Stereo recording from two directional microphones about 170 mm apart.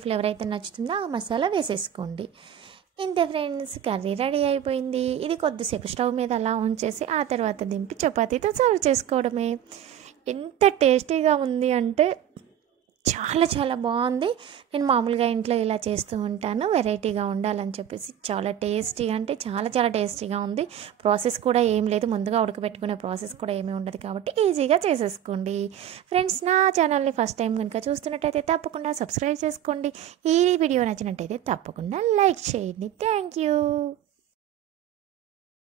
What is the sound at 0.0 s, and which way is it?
A woman's voice, 35° right (ahead or behind).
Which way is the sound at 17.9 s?
35° right (ahead or behind).